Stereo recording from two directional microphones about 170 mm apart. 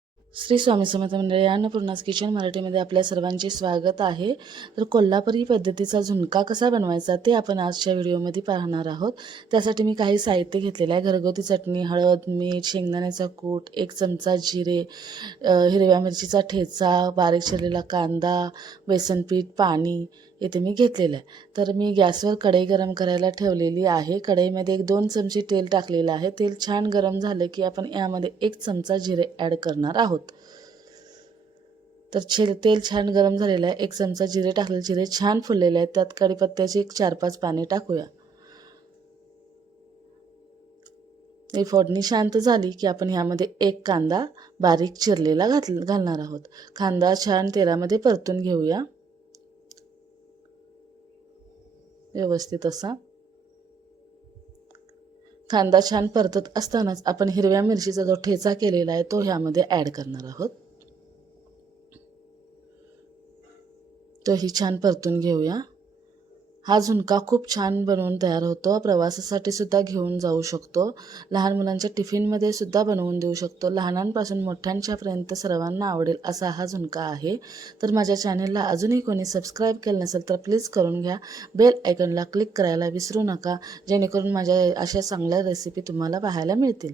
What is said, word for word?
श्री स्वामी समर्थ मंडळी, अन्नपूर्णाज किचन मराठीमध्ये आपल्या सर्वांचे स्वागत आहे। तर कोल्हापुरी पद्धतीचा झुणका कसा बनवायचा ते आपण आजच्या व्हिडिओमध्ये पाहणार आहोत। त्यासाठी मी काही साहित्य घेतलेले आहे। घरगुती चटणी, हळद, मीठ, शेंगदाण्याचा कूट, एक चमचा जिरे, हिरव्या मिरचीचा ठेचा, बारीक चिरलेला कांदा, बेसन पीठ, पाणी इथे मी घेतलेलं आहे। तर मी गॅसवर कढई गरम करायला ठेवलेली आहे। कढईमध्ये एक दोन चमचे तेल टाकलेलं आहे। तेल छान गरम झालं की आपण यामध्ये एक चमचा जिरे ॲड करणार आहोत। तर छे तेल छान गरम झालेलं आहे। एक चमचा जिरे टाकले, जिरे छान फुललेले आहेत। त्यात कढीपत्त्याचे एक चार पाच पाने टाकूया। ही फोडणी शांत झाली की आपण यामध्ये एक कांदा बारीक चिरलेला घात घालणार आहोत। कांदा छान तेलामध्ये परतून घेऊया व्यवस्थित असा। कांदा छान परतत असतानाच आपण हिरव्या मिरचीचा जो ठेचा केलेला आहे तो ह्यामध्ये ॲड करणार आहोत। तोही छान परतून घेऊया। हा झुणका खूप छान बनवून तयार होतो। प्रवासासाठी सुद्धा घेऊन जाऊ शकतो। लहान मुलांच्या टिफिनमध्ये सुद्धा बनवून देऊ शकतो। लहानांपासून मोठ्यांच्यापर्यंत सर्वांना आवडेल असा हा झुणका आहे। तर माझ्या चॅनेलला अजूनही कोणी सबस्क्राईब केलं नसेल तर प्लीज करून घ्या। बेल आयकॉनला क्लिक करायला विसरू नका, जेणेकरून माझ्या अशा चांगल्या रेसिपी तुम्हाला पाहायला मिळतील।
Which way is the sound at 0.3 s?
30° right (ahead or behind).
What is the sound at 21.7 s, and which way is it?
A woman's voice, 25° right (ahead or behind).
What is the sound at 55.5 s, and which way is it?
A woman's voice, 25° right (ahead or behind).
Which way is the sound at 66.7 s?
20° right (ahead or behind).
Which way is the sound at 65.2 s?
20° right (ahead or behind).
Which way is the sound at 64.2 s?
20° right (ahead or behind).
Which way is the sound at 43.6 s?
25° right (ahead or behind).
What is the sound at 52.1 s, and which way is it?
A woman's voice, 20° right (ahead or behind).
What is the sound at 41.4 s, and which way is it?
Speech, 20° right (ahead or behind).